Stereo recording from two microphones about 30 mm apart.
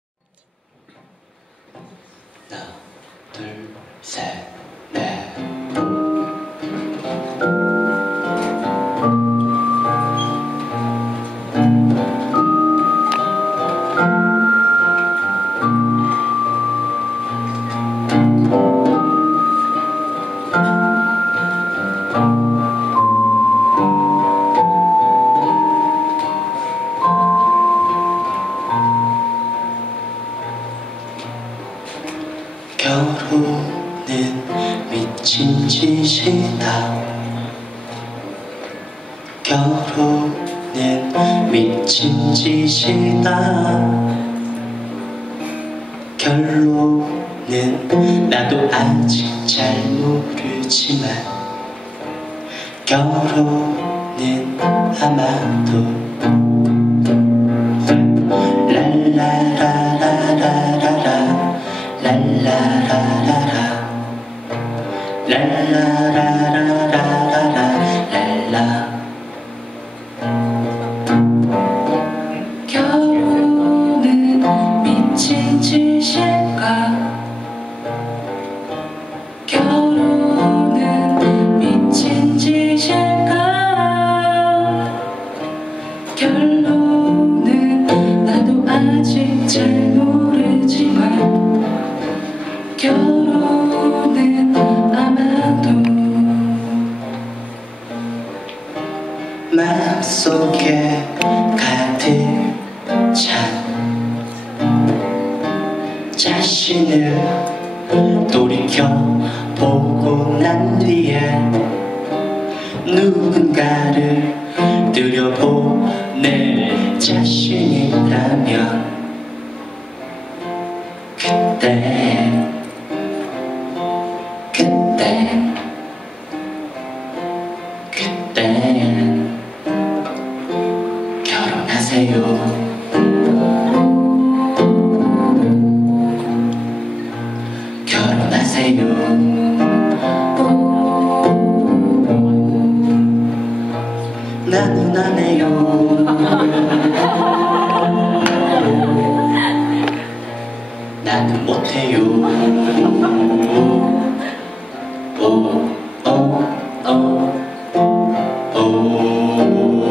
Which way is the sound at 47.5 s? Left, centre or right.
Centre.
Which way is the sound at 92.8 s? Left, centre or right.
Centre.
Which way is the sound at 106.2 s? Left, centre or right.
Centre.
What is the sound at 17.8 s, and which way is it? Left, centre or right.
Music, centre.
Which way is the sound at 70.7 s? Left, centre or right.
Centre.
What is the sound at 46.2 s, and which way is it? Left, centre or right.
Music, left.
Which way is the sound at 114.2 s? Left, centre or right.
Centre.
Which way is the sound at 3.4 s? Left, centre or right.
Left.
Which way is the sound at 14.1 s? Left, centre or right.
Centre.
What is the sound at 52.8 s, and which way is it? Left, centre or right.
Music, centre.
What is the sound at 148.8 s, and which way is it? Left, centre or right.
Music, centre.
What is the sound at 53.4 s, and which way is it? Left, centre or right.
Music, left.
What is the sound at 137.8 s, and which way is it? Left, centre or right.
Music, centre.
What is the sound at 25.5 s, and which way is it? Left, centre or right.
Music, centre.